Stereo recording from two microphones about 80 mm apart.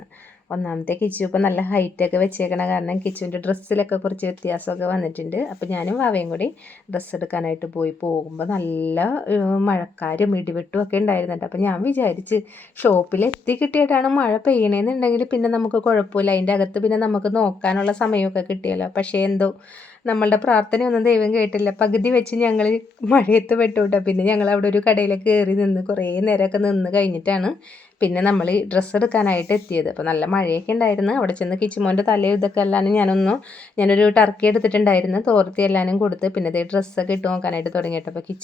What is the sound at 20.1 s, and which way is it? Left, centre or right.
Speech, centre.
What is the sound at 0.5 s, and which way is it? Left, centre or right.
A woman's voice, centre.